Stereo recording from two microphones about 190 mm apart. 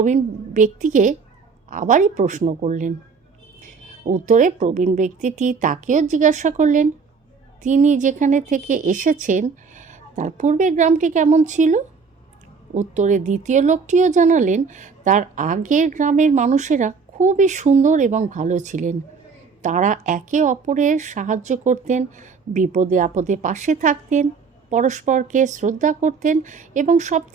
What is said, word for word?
প্রবীণ ব্যক্তিকে আবারই প্রশ্ন করলেন। উত্তরে প্রবীণ ব্যক্তিটি তাকেও জিজ্ঞাসা করলেন, তিনি যেখানে থেকে এসেছেন তার পূর্বে গ্রামটি কেমন ছিল? উত্তরে দ্বিতীয় লোকটিও জানালেন তার আগের গ্রামের মানুষেরা খুবই সুন্দর এবং ভালো ছিলেন। তারা একে অপরের সাহায্য করতেন, বিপদে আপদে পাশে থাকতেন, পরস্পরকে শ্রদ্ধা করতেন এবং সব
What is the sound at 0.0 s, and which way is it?
Speech, 40° right (ahead or behind).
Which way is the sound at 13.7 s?
40° right (ahead or behind).